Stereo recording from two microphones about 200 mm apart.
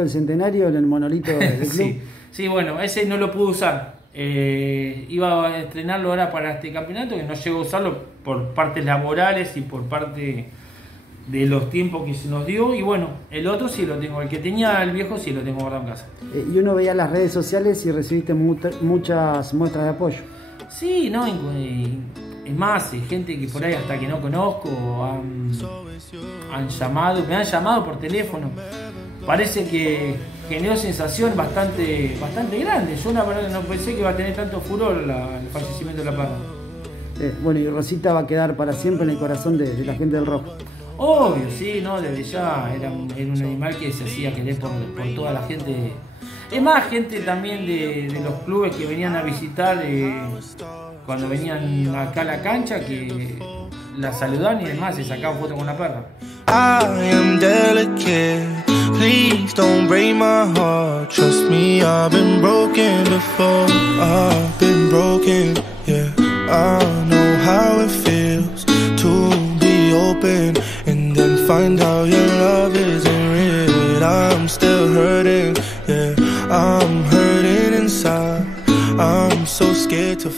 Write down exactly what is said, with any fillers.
El centenario en el monolito del club. sí, sí, bueno, ese no lo pude usar. Eh, iba a estrenarlo ahora para este campeonato, que no llegó a usarlo por partes laborales y por parte de los tiempos que se nos dio. Y bueno, el otro sí lo tengo, el que tenía el viejo sí lo tengo guardado en casa. Eh, y uno veía las redes sociales y recibiste muchas muestras de apoyo. Sí, no, es más, gente que por ahí hasta que no conozco han, han llamado, me han llamado por teléfono. Parece que generó sensación bastante bastante grande. Yo la verdad no pensé que iba a tener tanto furor la, el fallecimiento de la Parra. Eh, bueno, y Rosita va a quedar para siempre en el corazón de, de la gente del rock. Obvio, sí, no, desde ya era un, era un animal que se hacía querer por, por toda la gente. Es más, gente también de, de los clubes que venían a visitar eh, cuando venían acá a la cancha, que la saludaban y además se sacaban fotos con la Parra. I am delicate, please don't break my heart. Trust me, I've been broken before. I've been broken, yeah. I know how it feels to be open and then find out your love isn't real. I'm still hurting, yeah. I'm hurting inside. I'm so scared to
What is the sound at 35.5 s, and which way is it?
Speech, centre (ahead or behind).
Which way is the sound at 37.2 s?
20° left (ahead or behind).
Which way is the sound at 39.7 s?
Centre (ahead or behind).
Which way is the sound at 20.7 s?
5° left (ahead or behind).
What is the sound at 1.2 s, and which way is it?
Speech, 10° left (ahead or behind).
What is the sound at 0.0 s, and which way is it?
Speech, 20° left (ahead or behind).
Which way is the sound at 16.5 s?
20° left (ahead or behind).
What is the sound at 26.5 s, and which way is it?
Speech, 5° left (ahead or behind).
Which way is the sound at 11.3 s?
10° left (ahead or behind).